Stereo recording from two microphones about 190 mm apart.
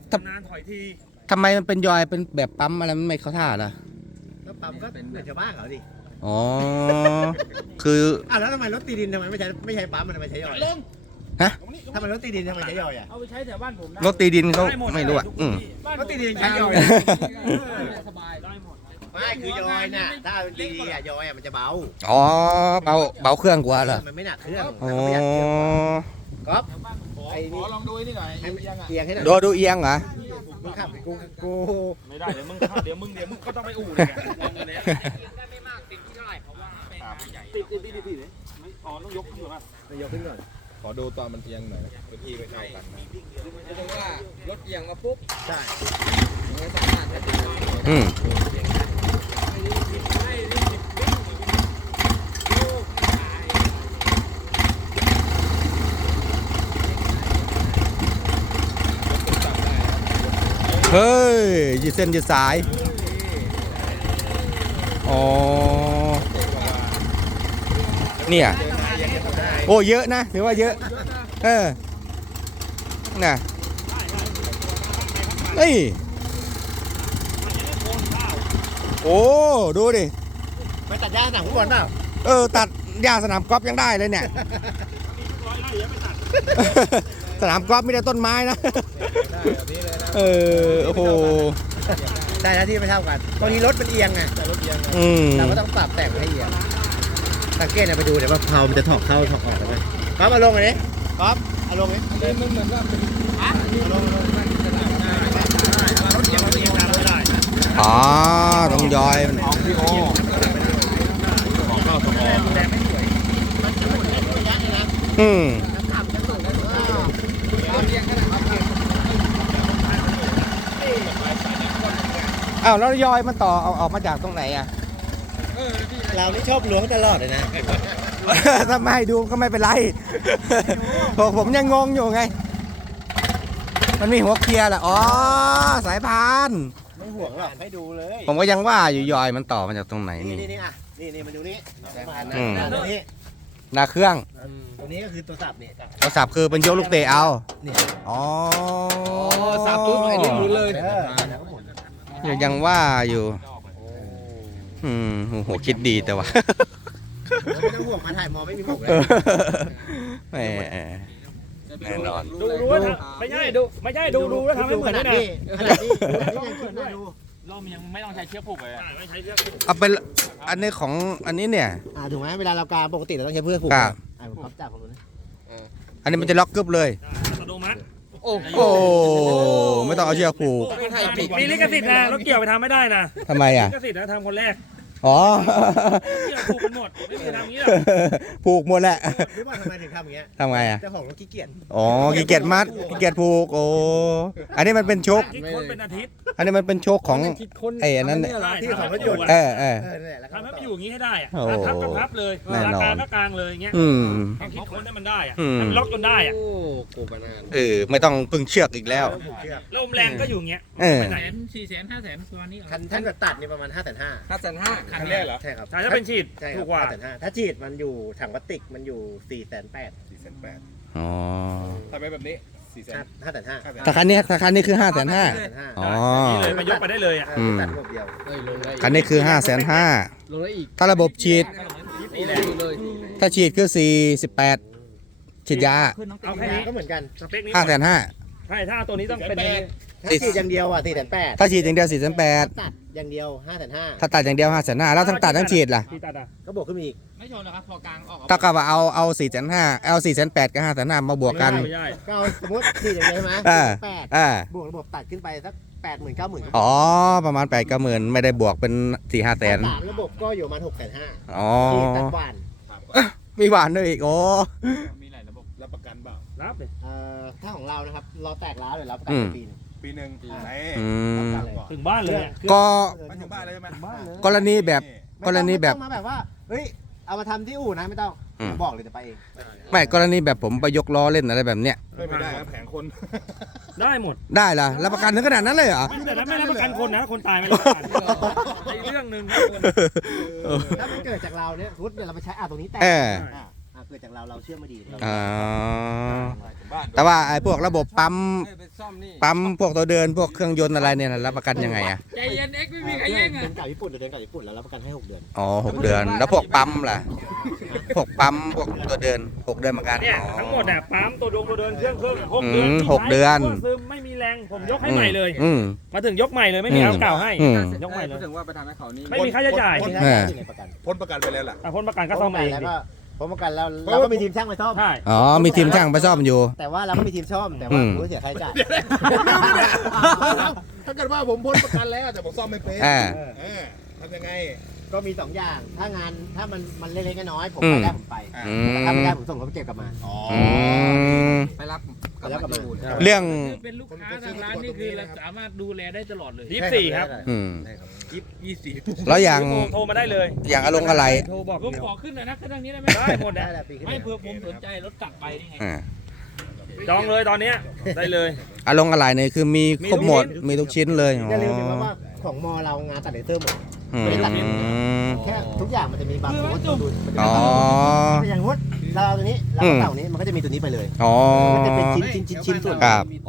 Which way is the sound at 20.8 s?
60° left (ahead or behind).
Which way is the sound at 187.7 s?
15° left (ahead or behind).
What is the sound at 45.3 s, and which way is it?
Speech, 15° right (ahead or behind).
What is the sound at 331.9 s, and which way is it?
Speech, 45° left (ahead or behind).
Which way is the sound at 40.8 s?
60° left (ahead or behind).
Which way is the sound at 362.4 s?
45° left (ahead or behind).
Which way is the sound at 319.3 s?
60° left (ahead or behind).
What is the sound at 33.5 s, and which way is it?
Speech, 65° right (ahead or behind).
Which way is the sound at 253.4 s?
15° left (ahead or behind).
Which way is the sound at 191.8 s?
5° right (ahead or behind).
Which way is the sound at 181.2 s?
55° left (ahead or behind).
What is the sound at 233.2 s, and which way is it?
A man's voice, 25° left (ahead or behind).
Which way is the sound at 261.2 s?
5° left (ahead or behind).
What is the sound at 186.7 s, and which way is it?
Speech, 55° left (ahead or behind).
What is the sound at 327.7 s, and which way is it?
Speech, 45° left (ahead or behind).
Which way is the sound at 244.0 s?
10° left (ahead or behind).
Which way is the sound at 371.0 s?
5° left (ahead or behind).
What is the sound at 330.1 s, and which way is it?
Speech, 20° left (ahead or behind).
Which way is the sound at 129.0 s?
15° right (ahead or behind).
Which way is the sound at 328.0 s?
20° left (ahead or behind).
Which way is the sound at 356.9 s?
65° left (ahead or behind).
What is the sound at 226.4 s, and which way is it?
Speech, 60° left (ahead or behind).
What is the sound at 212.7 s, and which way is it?
Speech, 60° left (ahead or behind).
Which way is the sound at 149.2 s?
35° right (ahead or behind).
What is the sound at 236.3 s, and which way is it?
Speech, 55° left (ahead or behind).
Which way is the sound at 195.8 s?
30° left (ahead or behind).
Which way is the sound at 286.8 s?
40° left (ahead or behind).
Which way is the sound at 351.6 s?
70° right (ahead or behind).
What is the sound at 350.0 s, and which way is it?
Speech, 55° left (ahead or behind).